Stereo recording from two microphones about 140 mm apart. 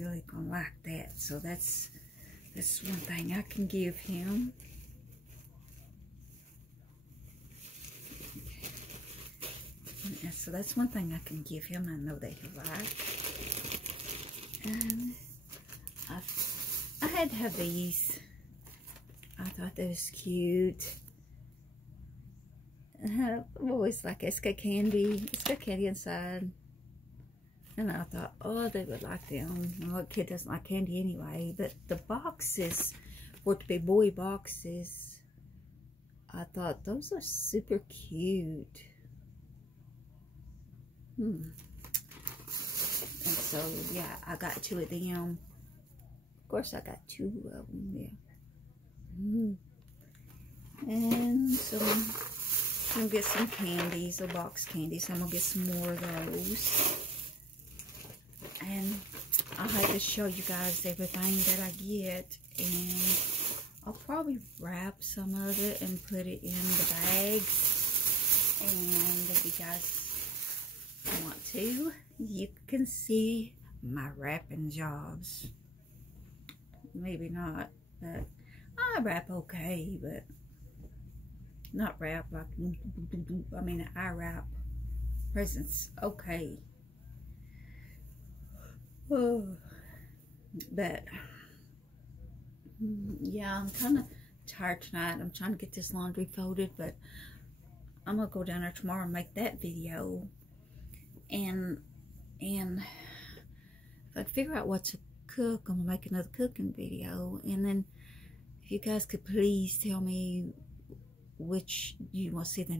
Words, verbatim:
really gonna like that. So that's that's one thing I can give him. And so that's one thing I can give him. I know that he'll like. And I, I had to have these. I thought they was cute. I've always liked it's got candy. It's got candy inside. And I thought, oh, they would like them. Well, a kid doesn't like candy anyway. But the boxes, for it to be boy boxes, I thought those are super cute. Hmm. And so, yeah, I got two of them. Of course, I got two of them, yeah. Mm. And so, I'm going to get some candies, a box candies. I'm going to get some more of those. And I'll have to show you guys everything that I get. And I'll probably wrap some of it and put it in the bags. And if you guys want to, you can see my wrapping jobs. Maybe not, but I wrap okay, but not wrap like, I mean, I wrap presents okay. Oh, but yeah, I'm kind of tired tonight. I'm trying to get this laundry folded, but I'm gonna go down there tomorrow and make that video. And and if I figure out what to cook, I'm gonna make another cooking video. And then if you guys could please tell me which you want to see the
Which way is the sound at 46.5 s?
10° left (ahead or behind).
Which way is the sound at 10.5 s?
10° left (ahead or behind).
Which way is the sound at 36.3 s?
15° left (ahead or behind).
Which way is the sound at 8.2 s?
55° right (ahead or behind).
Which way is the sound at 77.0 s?
5° left (ahead or behind).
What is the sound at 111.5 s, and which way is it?
A woman's voice, 5° left (ahead or behind).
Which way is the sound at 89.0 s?
10° left (ahead or behind).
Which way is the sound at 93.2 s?
5° left (ahead or behind).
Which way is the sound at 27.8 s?
10° left (ahead or behind).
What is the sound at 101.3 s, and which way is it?
A woman's voice, 5° left (ahead or behind).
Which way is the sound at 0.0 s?
Centre (ahead or behind).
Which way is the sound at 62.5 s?
45° right (ahead or behind).